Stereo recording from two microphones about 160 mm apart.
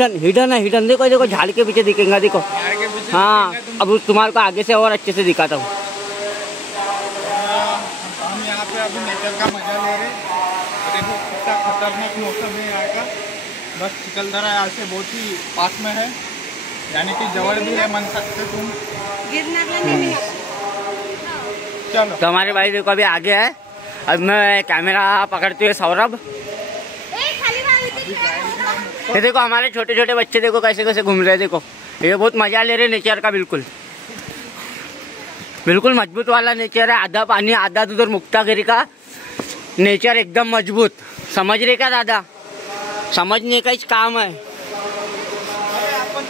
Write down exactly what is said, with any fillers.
Hidden है, hidden देखो देखो झाड़ के पीछे दिखेगा, देखो हाँ। अब तुम्हारे को आगे से और अच्छे से दिखाता हूँ। हम यहाँ पे अभी नेचर का मजा ले रहे हैं। देखो कितना खतरनाक मौसम है यहाँ का। बस चिखलदरा यहाँ से बहुत ही पास में है, यानी कि जवड़ भी है मान सकते तुम। चलो तो हमारे भाई देखो अभी आगे है। अब मैं कैमरा पकड़ते हुए सौरभ, ये देखो हमारे छोटे छोटे बच्चे देखो कैसे कैसे घूम रहे हैं। देखो ये बहुत मजा ले रहे हैं नेचर का। बिल्कुल बिल्कुल मजबूत वाला नेचर है। आधा पानी आधा उधर मुक्तागिरी का नेचर एकदम मजबूत। समझ रहे क्या दादा? समझने का ही काम है।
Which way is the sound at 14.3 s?
30° left (ahead or behind).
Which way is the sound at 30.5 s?
25° left (ahead or behind).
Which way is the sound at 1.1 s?
10° left (ahead or behind).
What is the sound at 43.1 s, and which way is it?
Speech, 30° left (ahead or behind).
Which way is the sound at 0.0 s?
5° left (ahead or behind).